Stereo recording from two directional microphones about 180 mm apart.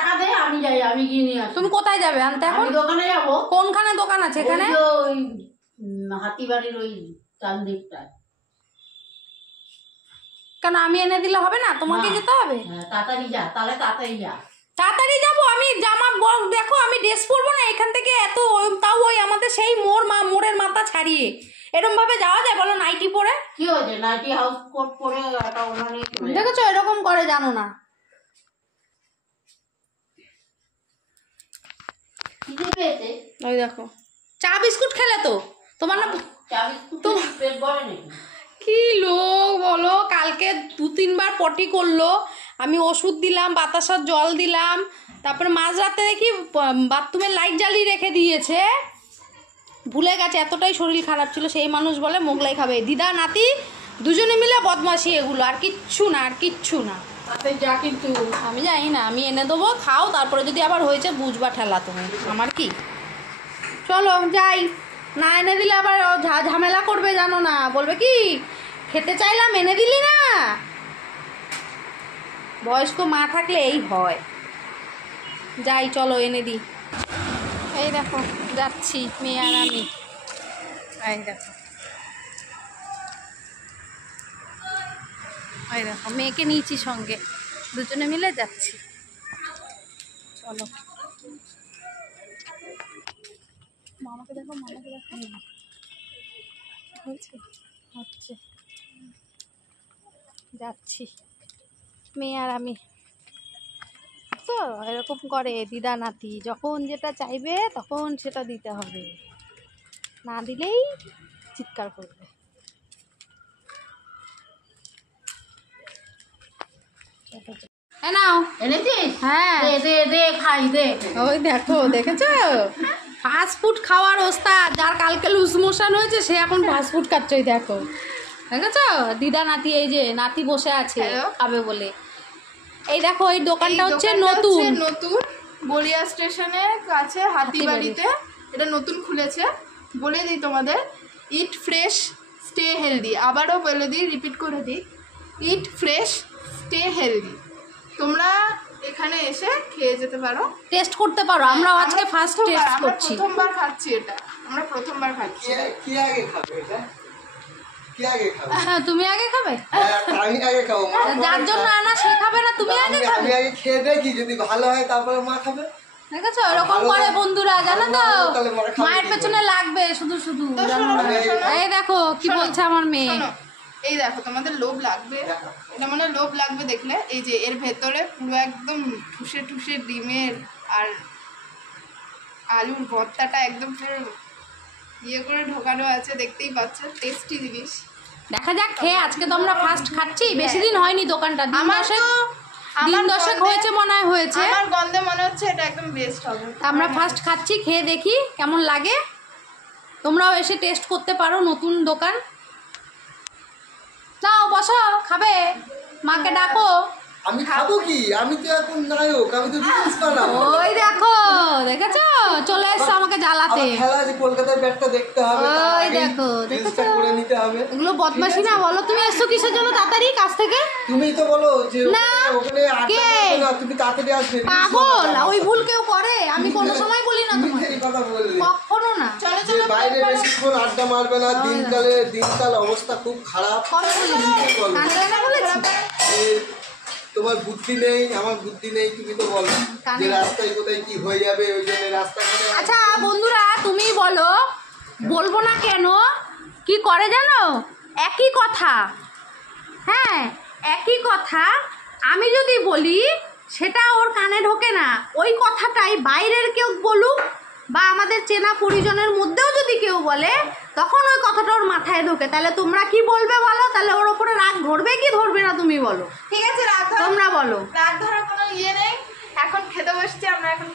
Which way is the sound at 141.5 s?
30° right (ahead or behind).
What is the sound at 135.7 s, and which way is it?
A woman's voice, 25° right (ahead or behind).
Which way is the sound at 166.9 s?
30° right (ahead or behind).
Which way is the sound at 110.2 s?
15° left (ahead or behind).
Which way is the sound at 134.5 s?
25° right (ahead or behind).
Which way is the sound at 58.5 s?
10° right (ahead or behind).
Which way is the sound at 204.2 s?
Centre (ahead or behind).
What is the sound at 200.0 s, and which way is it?
A woman's voice, 5° right (ahead or behind).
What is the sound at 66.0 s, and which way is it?
A woman's voice, 10° right (ahead or behind).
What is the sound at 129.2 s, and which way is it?
A woman's voice, 35° right (ahead or behind).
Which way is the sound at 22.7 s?
30° right (ahead or behind).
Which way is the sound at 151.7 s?
20° right (ahead or behind).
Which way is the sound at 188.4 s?
10° right (ahead or behind).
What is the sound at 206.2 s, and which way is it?
A woman's voice, 5° right (ahead or behind).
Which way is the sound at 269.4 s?
Centre (ahead or behind).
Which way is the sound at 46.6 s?
30° right (ahead or behind).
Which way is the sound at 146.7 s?
20° right (ahead or behind).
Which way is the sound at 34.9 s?
30° right (ahead or behind).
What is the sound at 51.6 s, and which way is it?
A woman's voice, 30° right (ahead or behind).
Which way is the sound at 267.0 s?
Centre (ahead or behind).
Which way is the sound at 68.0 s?
30° right (ahead or behind).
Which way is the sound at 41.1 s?
10° right (ahead or behind).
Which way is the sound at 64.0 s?
30° right (ahead or behind).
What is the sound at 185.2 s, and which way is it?
A man's voice, 45° right (ahead or behind).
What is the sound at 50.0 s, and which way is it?
A woman's voice, 20° right (ahead or behind).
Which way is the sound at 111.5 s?
15° left (ahead or behind).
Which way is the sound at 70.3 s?
5° right (ahead or behind).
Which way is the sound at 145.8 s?
30° right (ahead or behind).